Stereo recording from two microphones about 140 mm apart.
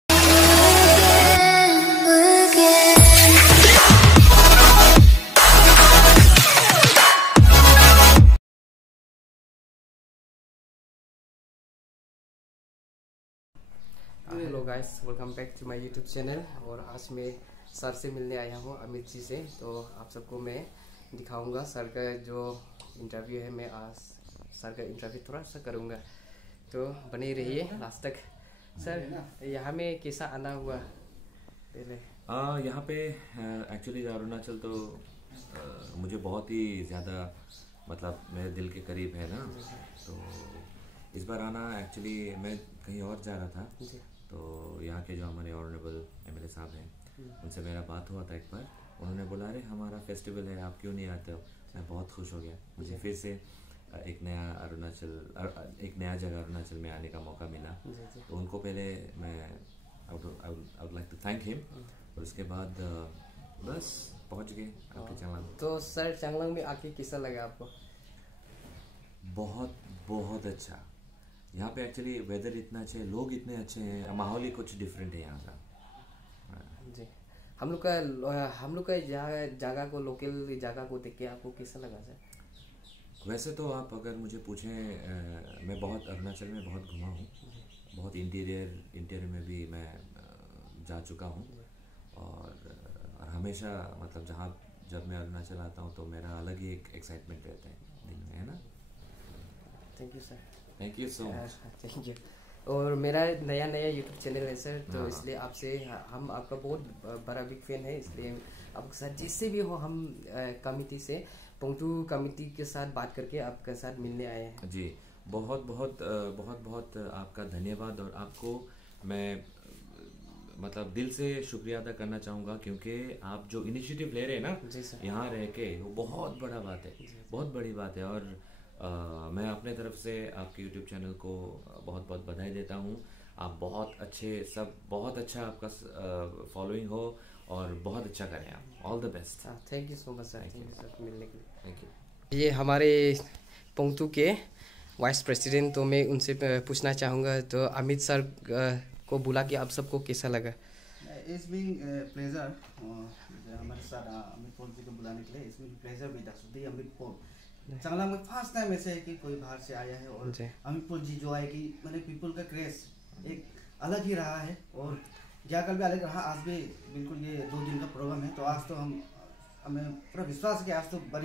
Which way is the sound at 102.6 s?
15° left (ahead or behind).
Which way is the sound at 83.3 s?
20° right (ahead or behind).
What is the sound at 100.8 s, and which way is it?
Speech, 25° right (ahead or behind).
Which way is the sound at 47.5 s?
15° right (ahead or behind).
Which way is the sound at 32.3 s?
15° right (ahead or behind).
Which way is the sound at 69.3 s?
20° right (ahead or behind).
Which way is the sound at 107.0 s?
20° left (ahead or behind).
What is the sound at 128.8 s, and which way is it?
Speech, 10° right (ahead or behind).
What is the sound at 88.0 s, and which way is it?
Speech, 20° right (ahead or behind).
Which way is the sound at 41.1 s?
20° right (ahead or behind).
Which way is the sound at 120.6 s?
10° right (ahead or behind).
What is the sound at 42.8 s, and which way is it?
Speech, 20° right (ahead or behind).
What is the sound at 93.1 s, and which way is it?
Speech, 20° right (ahead or behind).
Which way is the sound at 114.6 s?
20° right (ahead or behind).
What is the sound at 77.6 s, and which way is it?
Speech, 20° left (ahead or behind).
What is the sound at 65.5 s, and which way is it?
Speech, 20° left (ahead or behind).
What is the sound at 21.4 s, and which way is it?
Speech, 25° left (ahead or behind).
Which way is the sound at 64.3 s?
15° right (ahead or behind).